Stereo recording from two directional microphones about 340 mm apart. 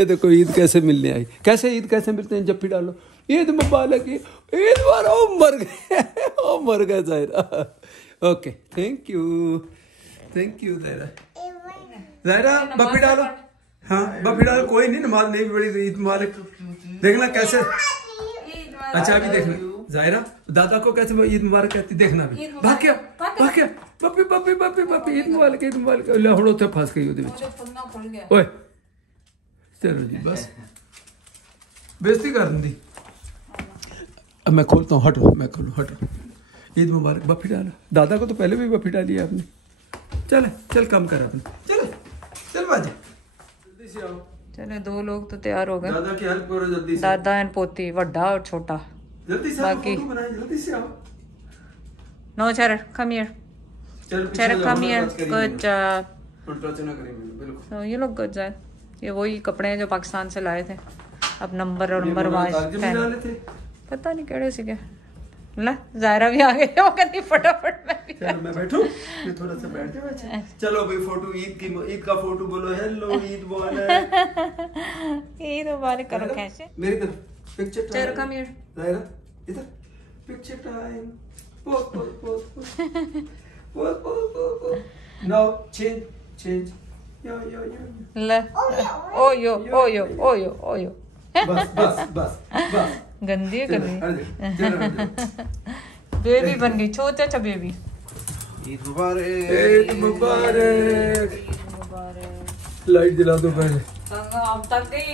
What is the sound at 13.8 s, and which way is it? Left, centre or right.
A man's voice, centre.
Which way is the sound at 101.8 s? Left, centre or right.
Centre.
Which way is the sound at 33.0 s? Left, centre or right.
Centre.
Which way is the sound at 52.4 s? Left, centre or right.
Centre.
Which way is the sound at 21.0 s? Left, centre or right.
Right.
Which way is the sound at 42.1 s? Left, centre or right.
Centre.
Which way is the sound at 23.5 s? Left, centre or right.
Right.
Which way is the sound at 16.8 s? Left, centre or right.
Centre.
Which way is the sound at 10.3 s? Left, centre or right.
Right.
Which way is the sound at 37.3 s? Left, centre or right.
Right.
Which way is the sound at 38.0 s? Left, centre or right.
Centre.